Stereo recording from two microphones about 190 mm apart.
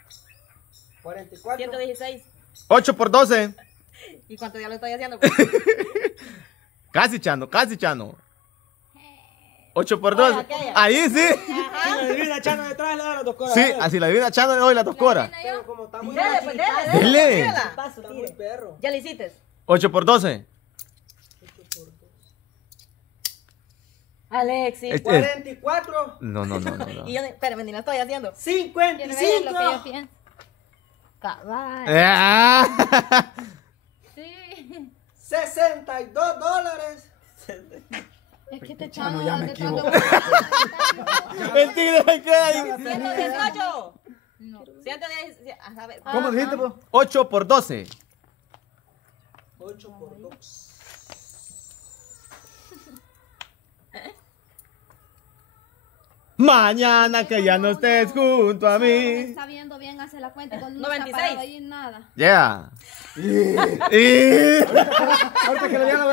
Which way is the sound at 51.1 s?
30° left (ahead or behind).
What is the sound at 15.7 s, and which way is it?
Speech, centre (ahead or behind).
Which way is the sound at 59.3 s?
60° left (ahead or behind).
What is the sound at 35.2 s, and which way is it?
A man's voice, 5° right (ahead or behind).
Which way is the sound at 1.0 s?
5° right (ahead or behind).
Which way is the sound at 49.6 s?
10° right (ahead or behind).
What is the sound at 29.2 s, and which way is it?
A woman's voice, 5° right (ahead or behind).